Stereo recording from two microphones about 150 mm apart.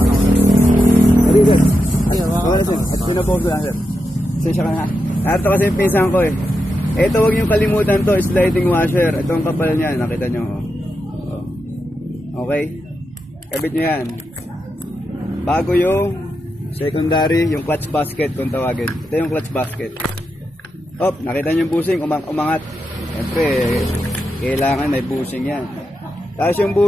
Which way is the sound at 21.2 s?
10° left (ahead or behind).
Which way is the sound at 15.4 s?
10° left (ahead or behind).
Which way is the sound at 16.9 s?
30° left (ahead or behind).